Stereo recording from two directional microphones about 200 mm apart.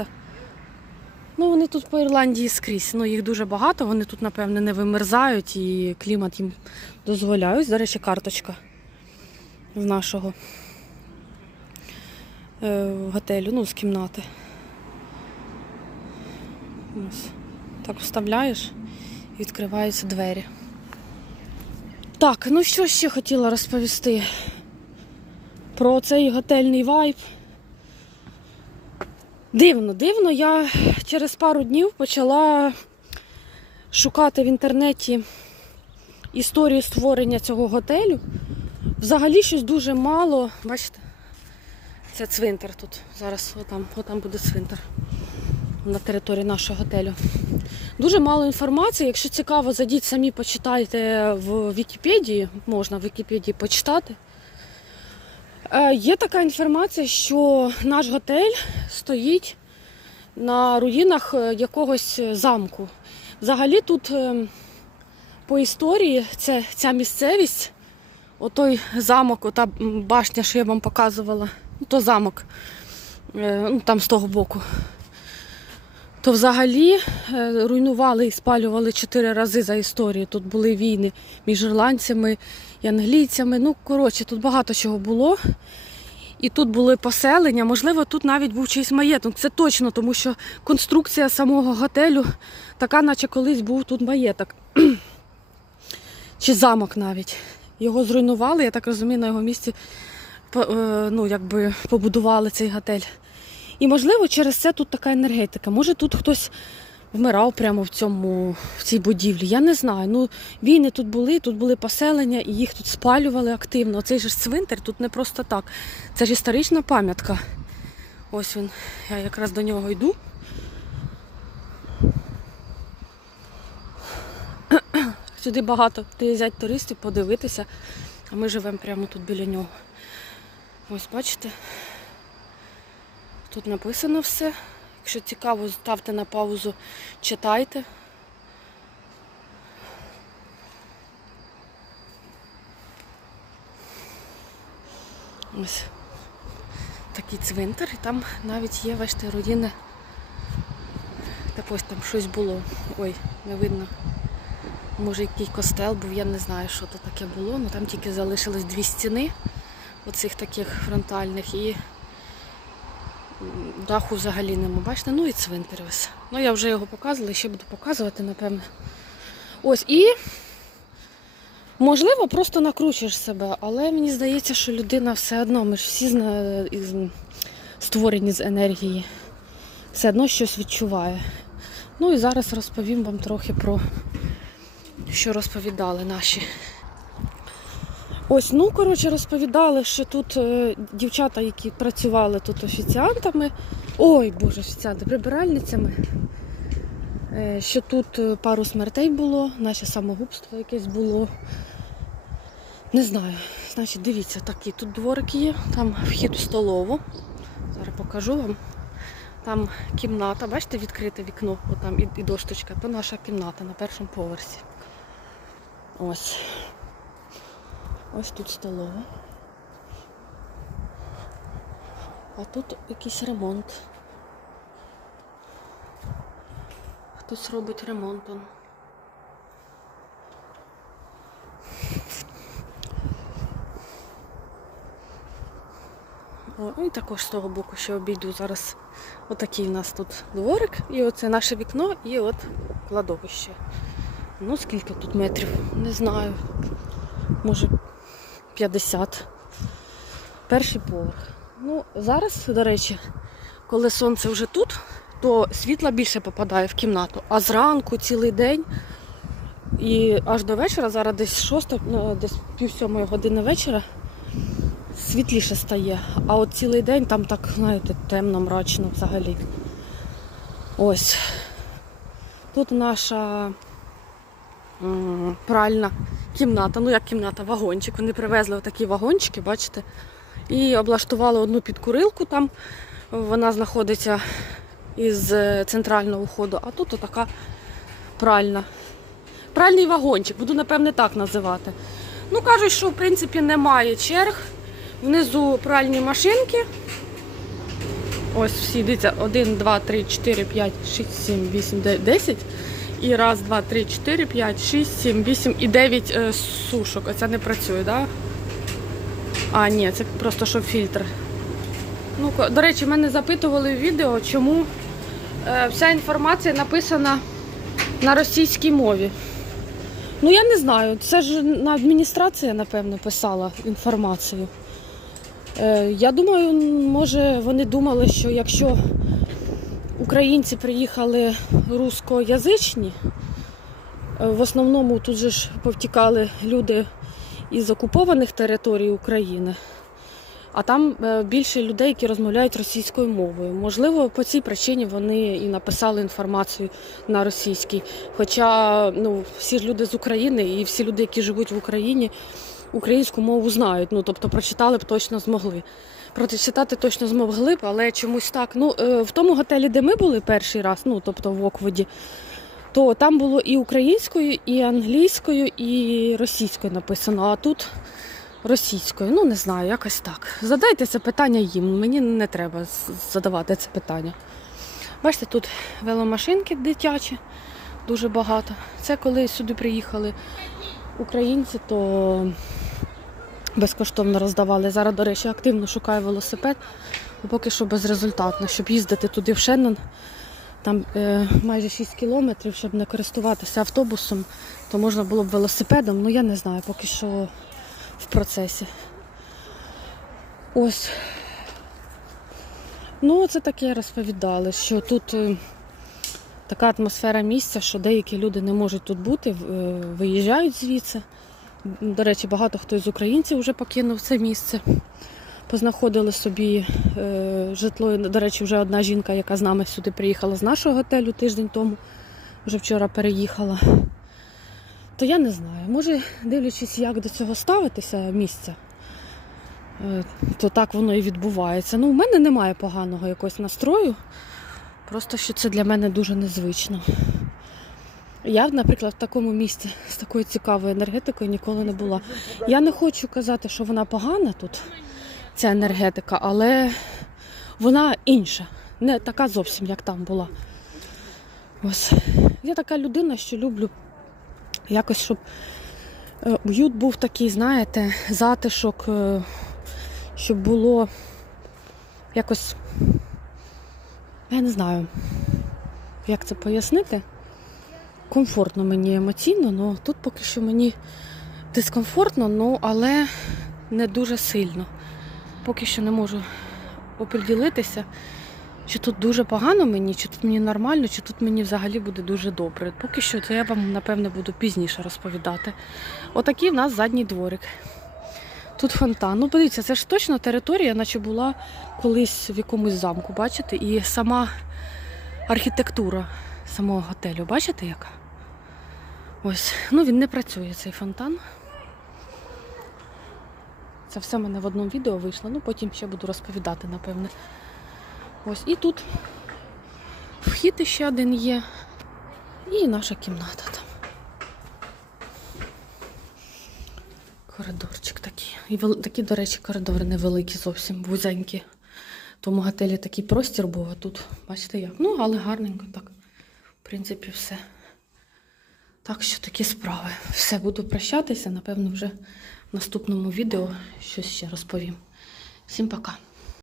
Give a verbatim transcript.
Ну, вони тут по Ірландії скрізь, ну, їх дуже багато, вони тут, напевне, не вимерзають і клімат їм дозволяє. Ось, до речі, карточка з нашого е, готелю, ну, з кімнати. Ось. Так вставляєш і відкриваються двері. Так, ну що ще хотіла розповісти про цей готельний вайб. Дивно, дивно, я через пару днів почала шукати в інтернеті історію створення цього готелю. Взагалі щось дуже мало, бачите, це цвинтар тут, зараз отам, отам буде цвинтар на території нашого готелю. Дуже мало інформації, якщо цікаво, зайдіть самі, почитайте в Вікіпедії, можна в Вікіпедії почитати. Є така інформація, що наш готель стоїть на руїнах якогось замку. Взагалі тут по історії це, ця місцевість, отой замок, ота башня, що я вам показувала, то замок, ну, там з того боку, то взагалі руйнували і спалювали чотири рази за історію. Тут були війни між ірландцями і англійцями. Ну, коротше, тут багато чого було. І тут були поселення. Можливо, тут навіть був чийсь маєток. Це точно, тому що конструкція самого готелю така, наче колись був тут маєток. Чи замок навіть. Його зруйнували, я так розумію, на його місці ну, якби побудували цей готель. І, можливо, через це тут така енергетика. Може, тут хтось вмирав прямо в цьому, в цій будівлі. Я не знаю. Ну, війни тут були, тут були поселення, і їх тут спалювали активно. Цей же ж цвинтар тут не просто так. Це ж історична пам'ятка. Ось він, я якраз до нього йду. Сюди багато приїздять туристів подивитися, а ми живемо прямо тут біля нього. Ось, бачите? Тут написано все. Якщо цікаво, ставте на паузу, читайте. Ось такий цвинтар, і там навіть є, бачите, руїни. Так ось там щось було. Ой, не видно. Може, якийсь костел був, я не знаю, що то таке було. Ну там тільки залишилось дві стіни, оцих таких фронтальних, і даху взагалі нема, бачите? Ну і цвинтар ось. Ну я вже його показувала, ще буду показувати, напевне. Ось, і можливо просто накручуєш себе, але мені здається, що людина все одно, ми ж всі створені з енергії, все одно щось відчуває. Ну і зараз розповім вам трохи про, що розповідали наші. Ось, ну, коротше, розповідали, що тут е, дівчата, які працювали тут офіціантами, ой, боже, офіціанти, прибиральницями, е, що тут пару смертей було, наче самогубство якесь було. Не знаю. Значить, дивіться, такі тут дворик є, там вхід у столову. Зараз покажу вам. Там кімната, бачите, відкрите вікно, отам і, і дошточка, то наша кімната на першому поверсі. Ось. Ось тут столова. А тут якийсь ремонт. Хтось робить ремонт. О, і також з того боку ще обійду зараз. Отакий у нас тут дворик. І оце наше вікно, і от кладовище. Ну, скільки тут метрів? Не знаю. Може п'ятдесят. Перший поверх. Ну, зараз, до речі, коли сонце вже тут, то світла більше попадає в кімнату. А зранку цілий день і аж до вечора, зараз десь шоста, десь пів сьомої години вечора, світліше стає. А от цілий день там так, знаєте, темно, мрачно взагалі. Ось. Тут наша пральна кімната, ну як кімната, вагончик. Вони привезли отакі вагончики, бачите, і облаштували одну підкурилку там. Вона знаходиться із центрального входу, а тут отака пральна. Пральний вагончик, буду, напевне, так називати. Ну, кажуть, що, в принципі, немає черг. Внизу пральні машинки. Ось всі, дивіться, один, два, три, чотири, п'ять, шість, сім, вісім, дев'ять, десять. І раз, два, три, чотири, п'ять, шість, сім, вісім і дев'ять е, сушок. Оце не працює, так? Да? А, ні, це просто щоб фільтр. Ну, до речі, мене запитували в відео, чому е, вся інформація написана на російській мові. Ну, я не знаю, це ж на адміністрація, напевно, писала інформацію. Е, я думаю, може вони думали, що якщо українці приїхали рускоязичні, в основному тут же ж повтікали люди із окупованих територій України, а там більше людей, які розмовляють російською мовою. Можливо, по цій причині вони і написали інформацію на російській. Хоча ну, всі ж люди з України і всі люди, які живуть в Україні, українську мову знають. Ну, тобто прочитали б точно змогли. Прочитати точно змогли б, але чомусь так. Ну, в тому готелі, де ми були перший раз, ну, тобто в Оквуді, то там було і українською, і англійською, і російською написано, а тут російською. Ну, не знаю, якось так. Задайте це питання їм, мені не треба задавати це питання. Бачите, тут веломашинки дитячі, дуже багато. Це коли сюди приїхали українці, то безкоштовно роздавали. Зараз, до речі, активно шукаю велосипед, поки що безрезультатно, щоб їздити туди в Шеннон. Там е, майже шість кілометрів, щоб не користуватися автобусом, то можна було б велосипедом, ну я не знаю, поки що в процесі. Ось. Ну, це таке розповідали, що тут е, така атмосфера місця, що деякі люди не можуть тут бути, е, виїжджають звідси. До речі, багато хто з українців вже покинув це місце. Познаходили собі е, житло. До речі, вже одна жінка, яка з нами сюди приїхала з нашого готелю тиждень тому, вже вчора переїхала. То я не знаю, може, дивлячись, як до цього ставитися місця, е, то так воно і відбувається. Ну, у мене немає поганого якогось настрою, просто що це для мене дуже незвично. Я, наприклад, в такому місці з такою цікавою енергетикою ніколи не була. Я не хочу казати, що вона погана тут, ця енергетика, але вона інша, не така зовсім, як там була. Ось. Я така людина, що люблю якось, щоб уют був такий, знаєте, затишок, щоб було якось, я не знаю, як це пояснити. Комфортно мені емоційно, але тут поки що мені дискомфортно, ну, але не дуже сильно. Поки що не можу оприділитися, чи тут дуже погано мені, чи тут мені нормально, чи тут мені взагалі буде дуже добре. Поки що це я вам, напевне, буду пізніше розповідати. Отакий в нас задній дворик. Тут фонтан. Ну, подивіться, це ж точно територія, наче була колись в якомусь замку, бачите? І сама архітектура самого готелю, бачите яка? Ось, ну він не працює, цей фонтан. Це все в мене в одному відео вийшло, ну потім ще буду розповідати, напевне. Ось, і тут вхід ще один є, і наша кімната там. Коридорчик такий. І такі, до речі, коридори невеликі зовсім, вузенькі. В тому готелі такий простір був, а тут, бачите як. Ну, але гарненько так. В принципі, все. Так що такі справи. Все, буду прощатися. Напевно, вже в наступному відео щось ще розповім. Всім пока.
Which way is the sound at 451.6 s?
30° left (ahead or behind).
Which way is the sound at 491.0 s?
25° left (ahead or behind).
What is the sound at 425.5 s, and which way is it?
Speech, 45° left (ahead or behind).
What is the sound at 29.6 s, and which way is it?
A woman's voice, 35° left (ahead or behind).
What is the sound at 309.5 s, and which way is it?
Speech, 10° left (ahead or behind).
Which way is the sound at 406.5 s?
35° left (ahead or behind).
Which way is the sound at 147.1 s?
10° left (ahead or behind).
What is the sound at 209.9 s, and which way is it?
Speech, centre (ahead or behind).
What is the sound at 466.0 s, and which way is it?
Speech, 35° left (ahead or behind).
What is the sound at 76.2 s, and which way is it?
Speech, 5° left (ahead or behind).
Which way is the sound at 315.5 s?
Centre (ahead or behind).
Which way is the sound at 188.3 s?
30° left (ahead or behind).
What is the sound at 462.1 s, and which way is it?
Speech, 25° left (ahead or behind).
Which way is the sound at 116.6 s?
20° left (ahead or behind).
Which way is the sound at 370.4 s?
20° left (ahead or behind).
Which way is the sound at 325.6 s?
40° left (ahead or behind).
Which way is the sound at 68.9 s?
5° right (ahead or behind).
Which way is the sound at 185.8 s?
5° left (ahead or behind).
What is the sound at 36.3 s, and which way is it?
A woman's voice, 35° left (ahead or behind).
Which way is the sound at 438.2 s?
35° left (ahead or behind).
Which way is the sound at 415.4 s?
40° left (ahead or behind).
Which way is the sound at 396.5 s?
40° left (ahead or behind).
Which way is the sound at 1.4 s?
10° right (ahead or behind).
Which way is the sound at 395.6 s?
35° left (ahead or behind).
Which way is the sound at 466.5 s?
30° left (ahead or behind).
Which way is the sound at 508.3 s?
25° left (ahead or behind).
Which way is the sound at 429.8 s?
30° left (ahead or behind).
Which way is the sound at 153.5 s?
10° right (ahead or behind).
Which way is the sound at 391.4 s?
45° left (ahead or behind).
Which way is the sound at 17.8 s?
5° left (ahead or behind).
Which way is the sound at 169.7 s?
20° left (ahead or behind).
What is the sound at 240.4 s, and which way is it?
Speech, 5° right (ahead or behind).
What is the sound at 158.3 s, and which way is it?
Speech, 5° left (ahead or behind).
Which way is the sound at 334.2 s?
35° left (ahead or behind).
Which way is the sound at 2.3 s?
10° left (ahead or behind).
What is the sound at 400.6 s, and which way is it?
Speech, 45° left (ahead or behind).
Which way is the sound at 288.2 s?
25° left (ahead or behind).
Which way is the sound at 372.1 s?
5° left (ahead or behind).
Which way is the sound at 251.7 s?
45° left (ahead or behind).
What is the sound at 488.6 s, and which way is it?
Speech, 20° left (ahead or behind).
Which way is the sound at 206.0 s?
5° left (ahead or behind).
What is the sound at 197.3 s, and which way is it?
Speech, 40° left (ahead or behind).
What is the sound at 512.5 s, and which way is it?
Speech, 25° left (ahead or behind).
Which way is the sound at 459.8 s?
35° left (ahead or behind).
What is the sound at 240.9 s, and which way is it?
Speech, 15° left (ahead or behind).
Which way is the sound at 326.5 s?
40° left (ahead or behind).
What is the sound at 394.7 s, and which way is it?
Speech, 10° left (ahead or behind).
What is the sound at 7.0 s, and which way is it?
Speech, 40° left (ahead or behind).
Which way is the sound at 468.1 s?
40° left (ahead or behind).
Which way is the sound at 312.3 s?
Centre (ahead or behind).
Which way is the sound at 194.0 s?
40° left (ahead or behind).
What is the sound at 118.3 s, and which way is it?
Speech, 5° left (ahead or behind).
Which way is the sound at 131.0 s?
5° left (ahead or behind).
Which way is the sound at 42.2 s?
5° left (ahead or behind).